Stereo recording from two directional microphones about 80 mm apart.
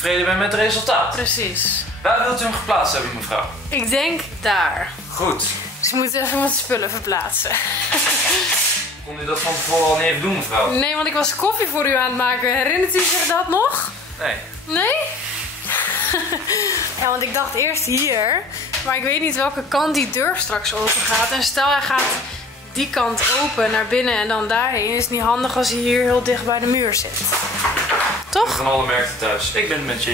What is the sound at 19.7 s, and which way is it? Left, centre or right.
Speech, centre.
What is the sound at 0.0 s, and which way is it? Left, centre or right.
Speech, centre.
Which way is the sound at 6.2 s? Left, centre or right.
Left.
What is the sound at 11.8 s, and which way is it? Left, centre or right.
Speech, left.